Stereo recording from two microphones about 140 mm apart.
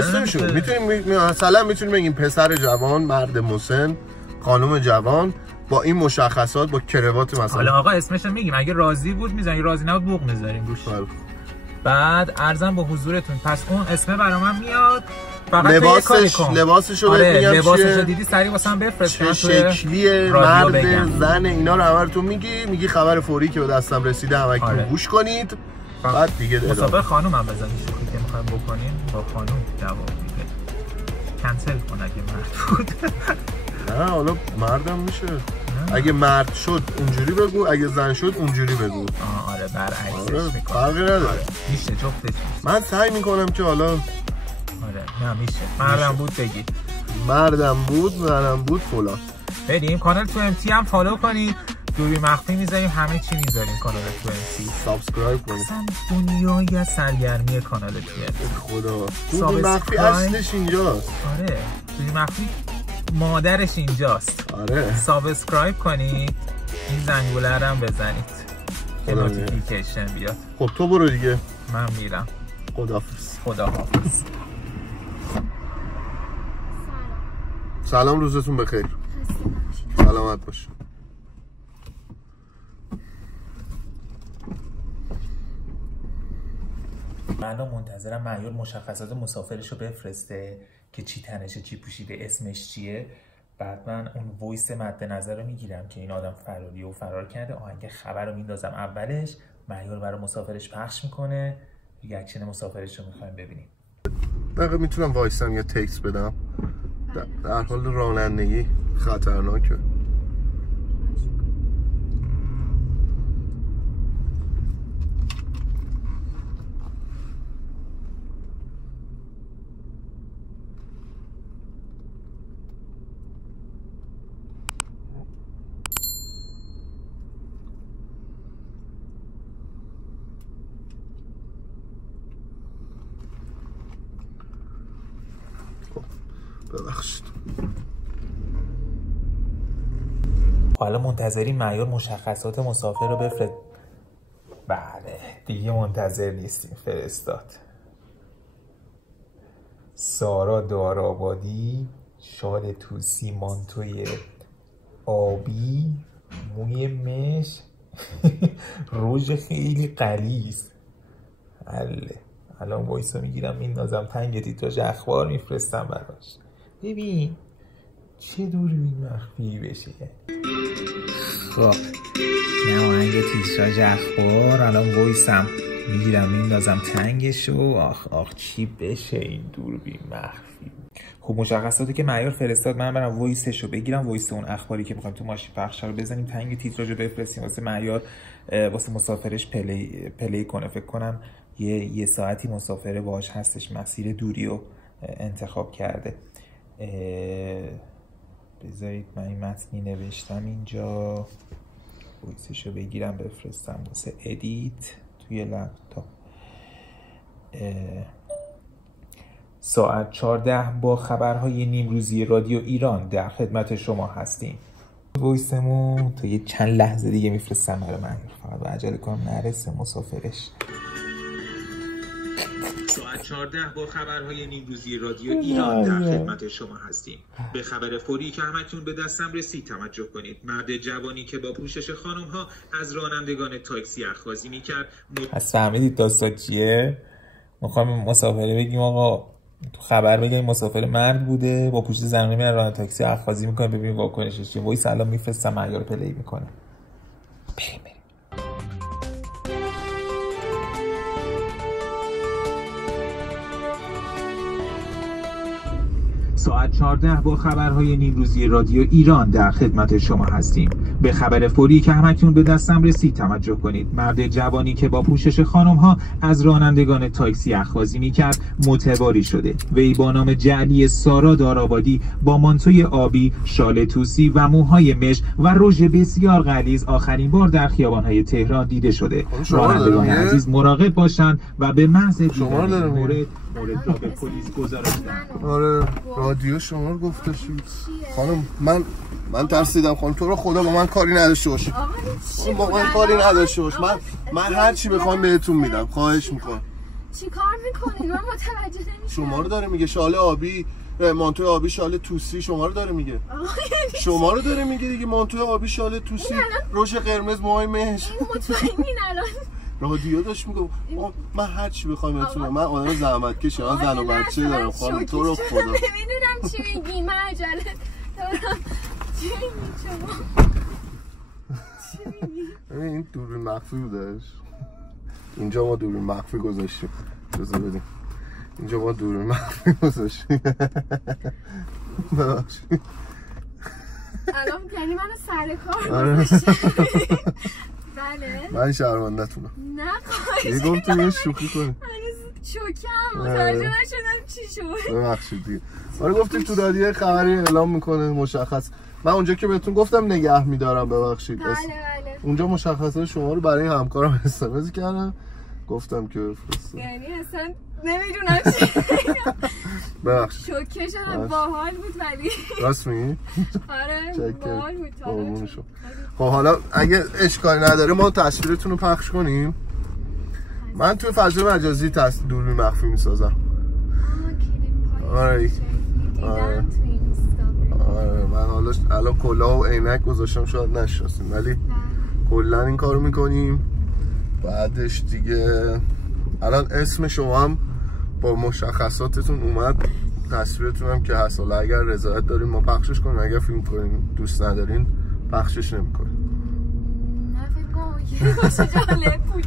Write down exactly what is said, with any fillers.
نمیشه. میتونیم مثلا میتونیم بگیم پسر جوان، مرد مسن، خانم جوان با این مشخصات با کروات مثلا. حالا آقا اسمش رو میگیم، اگه راضی بود میذاریم، اگه راضی نبود بوق میذاریم روش. بعد عرضم با حضورتون، پس اون اسمه برام من میاد. لباسش لباسشو آره بگم لباسشو دیدی سریع واسم بفرست. چه شکلیه، مرد، زن، اینا رو همرتون میگی میگی خبر فوری که به دستم رسیده همتون آره. گوش کنید. بعد دیگه مسابقه خانوم هم بزنید که میخوایم بکنیم با خانوم جواب میده. کنسل کن اگه مرد بود. نه حالا مردم میشه. اگه مرد شد اونجوری بگو، اگه زن شد اونجوری بگو. آه آره برعکسش آره میکنم. فرقی نداره. میشه جفتش. من سعی میکنم که حالا آره نه میشه. مردم بود بگید. مردم بود، زنم بود فلان. بریم کانال تو ام تی هم فالو کنید. دوری مخفی میذاریم، همه چی میذاریم کانال تو ام تی. سابسکرایب کنید. اصلا دنیایی از سرگرمی کانال تو خدا. دوری مخفی اصلش اینجاست. آره. دوری مخفی مادرش اینجاست. آره. سابسکرایب کنید. این زنگوله رو هم بزنید. که نوتیفیکیشن بیاد. خب تو برو دیگه. من میرم. خداحافظ. خداحافظ. سلام، روزتون بخیر. سلامت باش. من منتظرم معیار مشخصات مسافرش رو بفرسته که چی تنشه، چی پوشیده، اسمش چیه. بعد من اون وایس مد نظر رو میگیرم که این آدم فراریه و فرار کرده. آهنگ خبر رو میندازم اولش، معیار برای مسافرش پخش میکنه، ریاکشن مسافرش رو میخوایم ببینیم. دقیقه میتونم وایسم یا تکست بدم؟ در حال رانندگی خطرناکه. ببخشید. حالا منتظری معیار مشخصات مسافر رو بفرست. بله دیگه منتظر نیستیم، فرستاد. سارا دارآبادی، شال توسی، مانتوی آبی، موی مش، روژ خیلی غلیظ. حله الان وایسا میگیرم میندازم تنگ تیتراژ اخبار میفرستم براش. ببین چه دوربین مخفی بشه. خب نماهنگ تیتراژ اخبار الان وایسم میگیرم میندازم تنگشو. آخ آخ چی بشه این دوربین مخفی. خب مشخصاتی که معیار فرستاد من برم وایسشو بگیرم، وایس اون اخباری که میخوایم تو ماشین پخش رو بزنیم، تنگ تیتراژو بفرستیم واسه معیار، واسه مسافرش پلی پلی کنه. فکر کنم یه یه ساعتی مسافر باهاش هستش، مسیر دوری رو انتخاب کرده. بذارید من این متنی نوشتم اینجا، وایسشو بگیرم بفرستم واسه ادیت توی لپتاپ. ساعت چهارده با خبرهای نیمروزی رادیو ایران در خدمت شما هستیم. وایسمو تا یه چند لحظه دیگه میفرستم برای من، فقط به عجله کنم نرسه مسافرش. ساعت چهارده با خبرهای نیمروزی رادیو ایران در خدمت شما هستیم. به خبر فوری که همتون به دستم رسید توجه کنید. مرد جوانی که با پوشش خانم‌ها از رانندگان تاکسی اخاذی می‌کرد مد... از فهمیدید داستان چیه؟ می‌خوام مسافره بگیم آقا تو خبر بگیم مسافر مرد بوده با پوشش زنانه میاد راننده تاکسی اخاذی میکنه، ببینیم واکنشش چیه. وایس الان میفرستم معیار پلی میکنه. بریم بریم. ساعت چهارده با خبرهای نیمروزی رادیو ایران در خدمت شما هستیم. به خبر فوری که همتون به دستم رسید توجه کنید. مرد جوانی که با پوشش خانم‌ها از رانندگان تاکسی اخاذی می‌کرد متواری شده. وی با نام جعلی سارا دارآبادی با مانتوی آبی، شال توسی و موهای مش و رژ بسیار غلیظ آخرین بار در خیابان‌های تهران دیده شده. رانندگان عزیز مراقب باشند و به محض دیدن مورد مورد را به پلیس گزارشدن. آره رادیو شما رو گفته شد خانم. من من ترسیدم خانم، تو رو خدا با من کاری نداشته باش. با من کاری نداشته باش. من من هر چی بخوام بهتون میدم. خواهش میکنم. چی کار میکنید؟ من متوجه نمیشم. شما رو داره میگه شال آبی، مانتوی آبی، شال توسی. شما رو داره میگه. شما رو داره میگه دیگه. مانتوی آبی، شال توسی، رژ قرمز، موهای مش. مطمئنین الان رادیو داشت میگم من هر چی بخوام بهتون. من آدم زحمت کشم، من زن و بچه دارم خانم، تو رو خدا نمیدونم چی میگی. من عجله دارم. چی میگی شما؟ چی میگی؟ این دوربین مخفی بودش. اینجا ما دوربین مخفی گذاشتیم. بذار بدیم. اینجا ما دوربین مخفی گذاشتیم. ببخشید. الان یعنی منو سر کار گذاشتی. بله من شرمنده‌تونم. نه خواهش می‌کنم. گفتم یه شوخی کنی. هنوز شوکم متوجه نشدم چی شد. ببخشید دیگه. آره گفتیم تو رادیو خبری اعلام میکنه مشخص. من اونجا که بهتون گفتم نگه می‌دارم ببخشید. بله بله. اونجا مشخصات شما رو برای همکارم استفاده کردم. گفتم که بفرستم. یعنی اصلا نمیدونم چی بگم. ببخشید. شوکه شدم. باحال بود ولی. راست میگی؟ آره باحال بود. خب حالا اگه اشکالی نداره ما تصویرتون رو پخش کنیم. من توی فضای مجازی تصویر دوربین مخفی میسازم. آره آره آره من حالا الان کلاه و عینک گذاشتم شاید نشناسیم ولی کلا این کارو میکنیم. بعدش دیگه الان اسم شما هم با مشخصاتتون اومد، تصویرتون هم که هست. حالا اگر رضایت دارین ما پخشش کنیم، اگر فیلم کنیم دوست ندارین پخشش نمی‌کنیم. نه فکر کنم که باشه جالب بود.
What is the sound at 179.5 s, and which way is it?
Speech, 15° left (ahead or behind).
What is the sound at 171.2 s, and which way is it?
Music, 90° left.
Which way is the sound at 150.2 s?
20° left (ahead or behind).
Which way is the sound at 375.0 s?
15° right (ahead or behind).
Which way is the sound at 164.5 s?
25° left (ahead or behind).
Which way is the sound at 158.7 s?
20° left (ahead or behind).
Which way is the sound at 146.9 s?
25° left (ahead or behind).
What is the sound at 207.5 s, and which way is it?
Speech, 10° left (ahead or behind).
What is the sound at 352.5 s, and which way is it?
Speech, 10° right (ahead or behind).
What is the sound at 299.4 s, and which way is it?
A man's voice, 55° right (ahead or behind).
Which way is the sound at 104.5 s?
20° right (ahead or behind).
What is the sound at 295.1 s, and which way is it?
Speech, 35° right (ahead or behind).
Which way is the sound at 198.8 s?
10° left (ahead or behind).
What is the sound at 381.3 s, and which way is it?
Speech, 20° right (ahead or behind).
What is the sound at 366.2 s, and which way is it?
Speech, 10° right (ahead or behind).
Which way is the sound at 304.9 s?
55° right (ahead or behind).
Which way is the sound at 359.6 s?
15° right (ahead or behind).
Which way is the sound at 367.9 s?
10° right (ahead or behind).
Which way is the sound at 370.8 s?
15° right (ahead or behind).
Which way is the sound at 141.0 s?
15° left (ahead or behind).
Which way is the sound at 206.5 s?
5° left (ahead or behind).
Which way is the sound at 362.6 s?
15° right (ahead or behind).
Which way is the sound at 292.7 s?
50° right (ahead or behind).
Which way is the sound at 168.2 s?
20° left (ahead or behind).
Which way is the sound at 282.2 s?
10° right (ahead or behind).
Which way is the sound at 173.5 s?
90° left.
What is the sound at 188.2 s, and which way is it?
Speech, 10° left (ahead or behind).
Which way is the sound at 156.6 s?
20° left (ahead or behind).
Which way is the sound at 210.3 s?
10° left (ahead or behind).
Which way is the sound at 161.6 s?
20° left (ahead or behind).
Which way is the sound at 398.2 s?
20° right (ahead or behind).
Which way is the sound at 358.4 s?
10° right (ahead or behind).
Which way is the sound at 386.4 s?
20° right (ahead or behind).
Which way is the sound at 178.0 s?
90° left.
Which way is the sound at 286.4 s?
25° right (ahead or behind).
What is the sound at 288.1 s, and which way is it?
Speech, 30° right (ahead or behind).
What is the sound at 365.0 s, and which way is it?
Speech, 10° left (ahead or behind).